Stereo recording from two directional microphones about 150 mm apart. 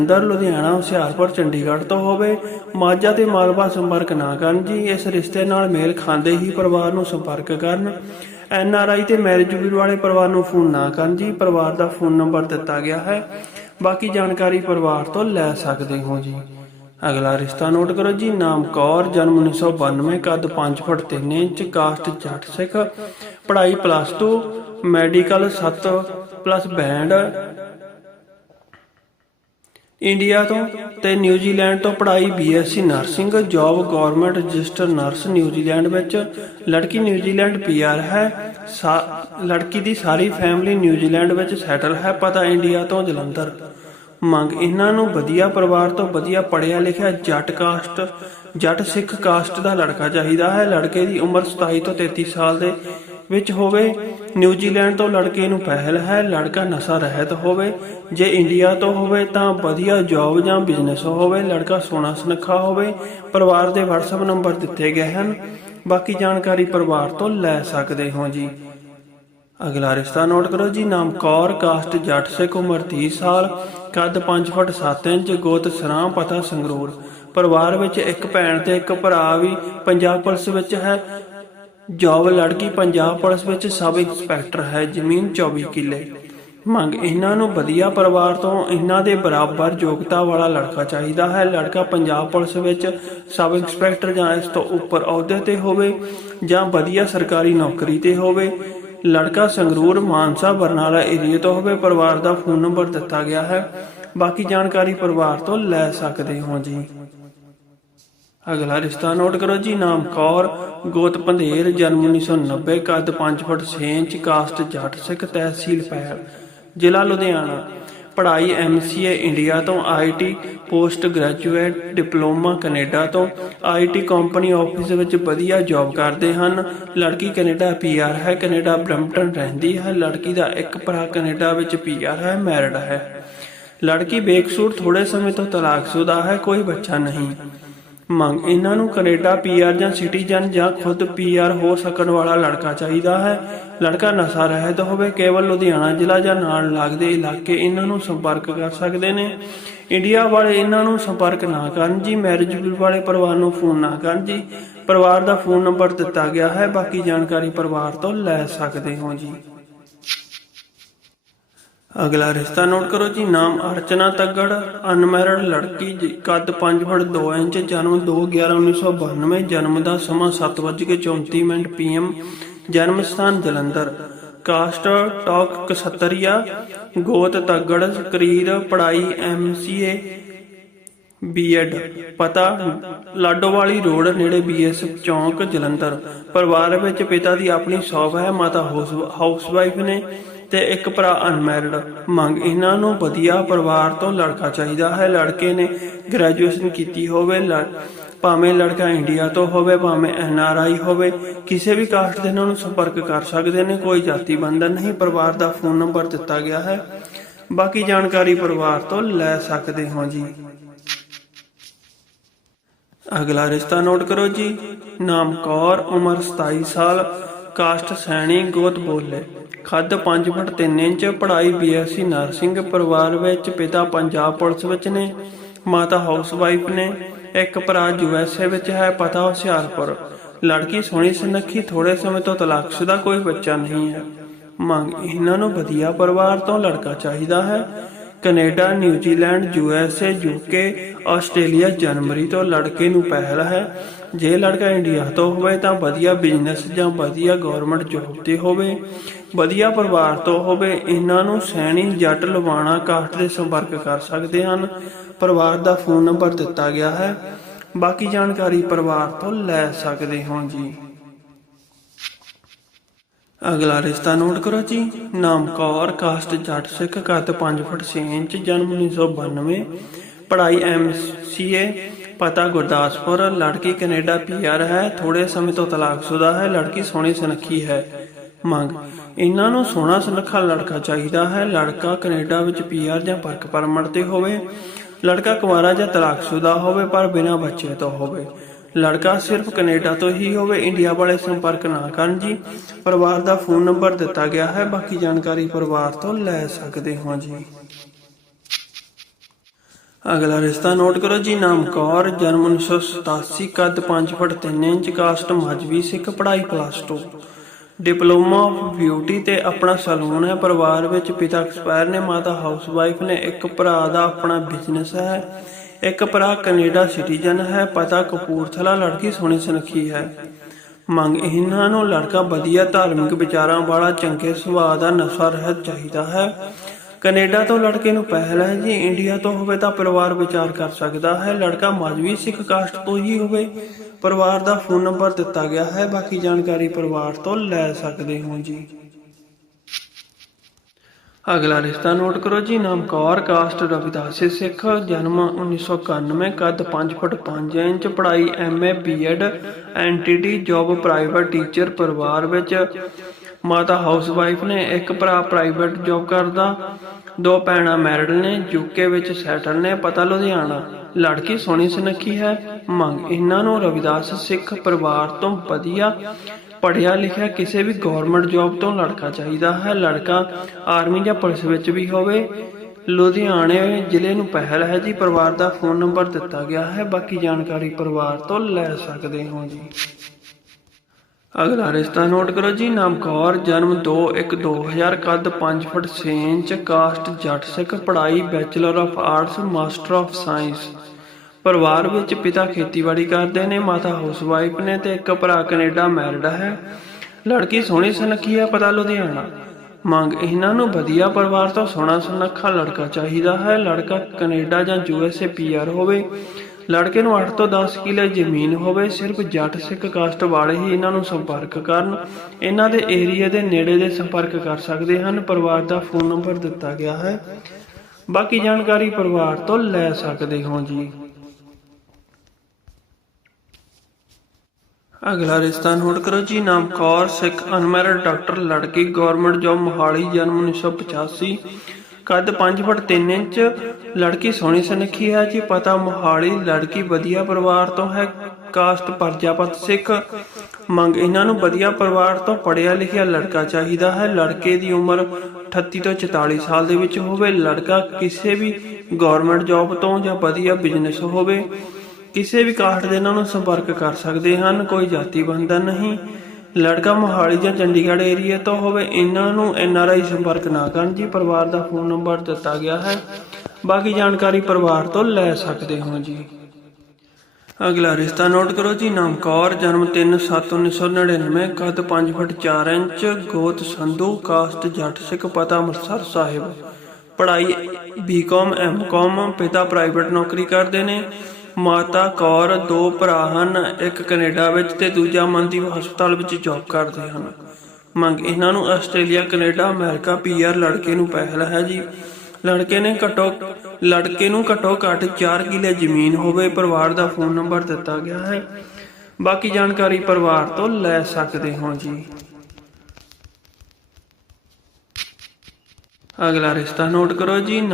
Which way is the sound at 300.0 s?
15° left (ahead or behind).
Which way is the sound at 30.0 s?
10° left (ahead or behind).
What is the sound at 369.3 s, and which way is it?
A man's voice, 10° left (ahead or behind).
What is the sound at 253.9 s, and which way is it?
Speech, 15° left (ahead or behind).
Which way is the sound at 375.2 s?
25° left (ahead or behind).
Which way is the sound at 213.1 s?
15° left (ahead or behind).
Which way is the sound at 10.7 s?
35° left (ahead or behind).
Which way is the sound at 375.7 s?
10° left (ahead or behind).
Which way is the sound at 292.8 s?
25° left (ahead or behind).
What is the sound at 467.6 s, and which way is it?
A man's voice, 10° left (ahead or behind).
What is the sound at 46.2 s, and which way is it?
Speech, 15° left (ahead or behind).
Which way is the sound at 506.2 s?
10° left (ahead or behind).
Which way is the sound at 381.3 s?
5° left (ahead or behind).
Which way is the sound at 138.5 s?
10° left (ahead or behind).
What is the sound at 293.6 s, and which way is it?
Speech, 10° left (ahead or behind).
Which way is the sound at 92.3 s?
15° left (ahead or behind).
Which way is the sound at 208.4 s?
15° left (ahead or behind).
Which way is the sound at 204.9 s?
25° left (ahead or behind).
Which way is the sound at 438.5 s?
10° left (ahead or behind).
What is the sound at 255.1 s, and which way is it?
A man's voice, 35° left (ahead or behind).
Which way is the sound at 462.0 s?
Centre (ahead or behind).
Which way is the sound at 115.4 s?
15° left (ahead or behind).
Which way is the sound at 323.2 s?
15° left (ahead or behind).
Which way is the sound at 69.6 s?
15° left (ahead or behind).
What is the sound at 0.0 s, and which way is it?
A man's voice, 15° left (ahead or behind).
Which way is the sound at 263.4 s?
10° left (ahead or behind).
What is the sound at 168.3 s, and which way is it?
Speech, 30° left (ahead or behind).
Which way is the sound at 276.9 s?
15° left (ahead or behind).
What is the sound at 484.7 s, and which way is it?
A man's voice, 10° left (ahead or behind).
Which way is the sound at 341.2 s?
10° left (ahead or behind).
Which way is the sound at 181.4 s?
15° left (ahead or behind).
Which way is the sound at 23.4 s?
10° left (ahead or behind).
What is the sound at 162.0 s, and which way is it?
Speech, 20° left (ahead or behind).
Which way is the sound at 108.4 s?
10° left (ahead or behind).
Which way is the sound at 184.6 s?
15° left (ahead or behind).